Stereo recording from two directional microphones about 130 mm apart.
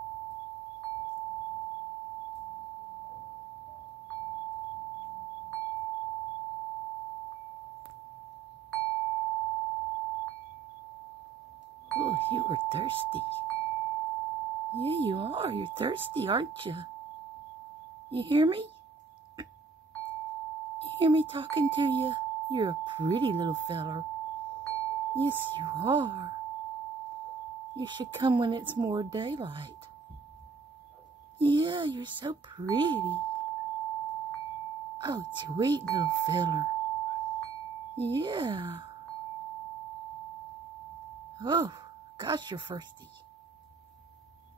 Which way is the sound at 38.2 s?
35° right (ahead or behind).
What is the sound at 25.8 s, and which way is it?
Speech, 40° right (ahead or behind).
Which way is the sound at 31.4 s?
40° right (ahead or behind).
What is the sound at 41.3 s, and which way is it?
Speech, 35° right (ahead or behind).